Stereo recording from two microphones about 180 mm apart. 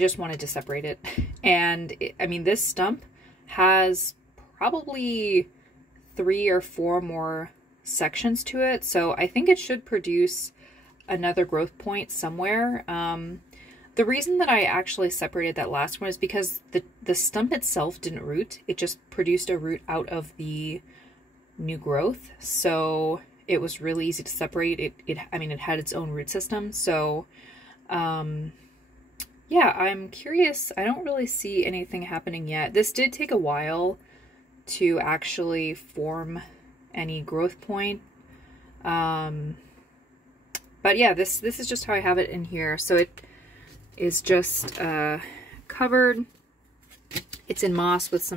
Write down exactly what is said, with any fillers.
just wanted to separate it. And it, I mean, this stump has probably three or four more sections to it, so I think it should produce another growth point somewhere. Um, the reason that I actually separated that last one is because the, the stump itself didn't root. It just produced a root out of the new growth, so it was really easy to separate. It, it I mean, it had its own root system, so um, yeah, I'm curious. I don't really see anything happening yet. This did take a while to actually form any growth point. Um, but yeah, this, this is just how I have it in here. So it is just uh, covered. It's in moss with some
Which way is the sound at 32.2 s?
5° left (ahead or behind).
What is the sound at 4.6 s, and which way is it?
Speech, 5° left (ahead or behind).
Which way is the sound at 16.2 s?
5° left (ahead or behind).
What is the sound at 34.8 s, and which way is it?
Speech, centre (ahead or behind).